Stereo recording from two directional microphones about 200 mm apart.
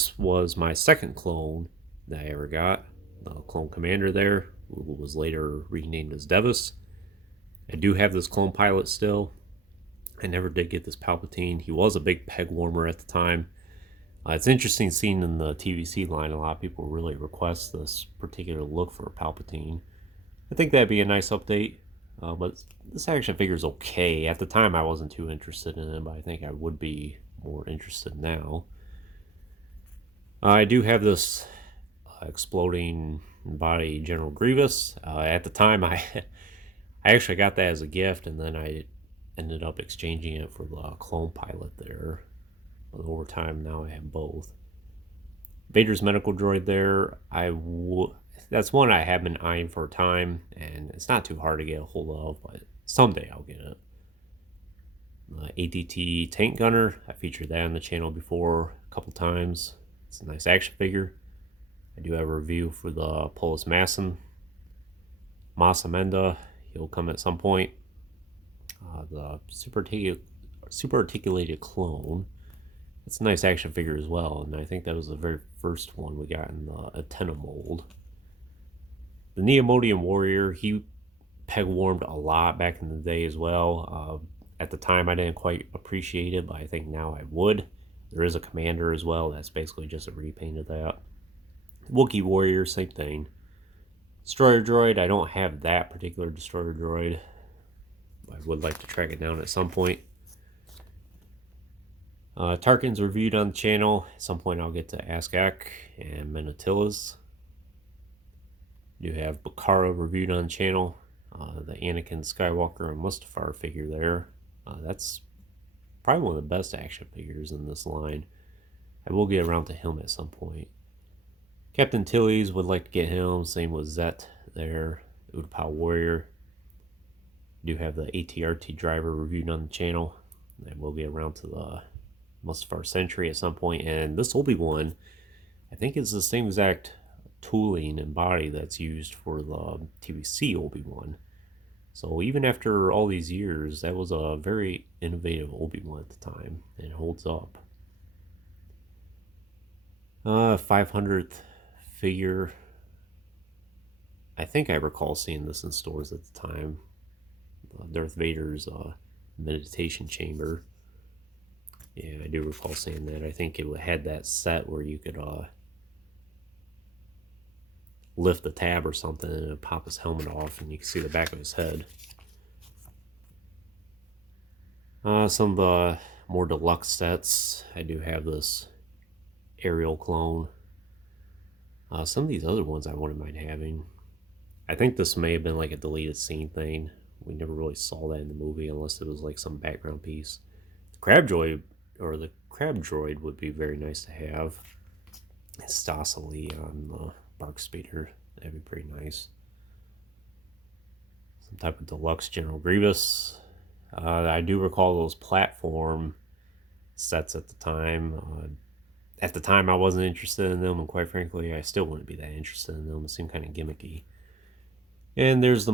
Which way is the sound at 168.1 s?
40° right (ahead or behind).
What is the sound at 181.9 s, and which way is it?
Speech, 45° right (ahead or behind).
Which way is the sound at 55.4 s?
35° right (ahead or behind).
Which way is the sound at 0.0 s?
50° right (ahead or behind).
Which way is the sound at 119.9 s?
40° right (ahead or behind).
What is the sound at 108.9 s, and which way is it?
Speech, 40° right (ahead or behind).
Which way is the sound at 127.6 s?
35° right (ahead or behind).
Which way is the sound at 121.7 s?
35° right (ahead or behind).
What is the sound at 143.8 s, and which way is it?
Speech, 35° right (ahead or behind).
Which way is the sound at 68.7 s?
35° right (ahead or behind).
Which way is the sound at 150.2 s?
45° right (ahead or behind).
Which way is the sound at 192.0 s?
45° right (ahead or behind).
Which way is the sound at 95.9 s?
35° right (ahead or behind).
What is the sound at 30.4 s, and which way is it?
A man's voice, 40° right (ahead or behind).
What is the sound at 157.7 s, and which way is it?
Speech, 40° right (ahead or behind).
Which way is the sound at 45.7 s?
35° right (ahead or behind).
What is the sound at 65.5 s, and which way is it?
Speech, 40° right (ahead or behind).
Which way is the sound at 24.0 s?
35° right (ahead or behind).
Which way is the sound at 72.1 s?
45° right (ahead or behind).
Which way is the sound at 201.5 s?
40° right (ahead or behind).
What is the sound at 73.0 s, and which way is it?
Speech, 40° right (ahead or behind).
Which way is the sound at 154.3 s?
40° right (ahead or behind).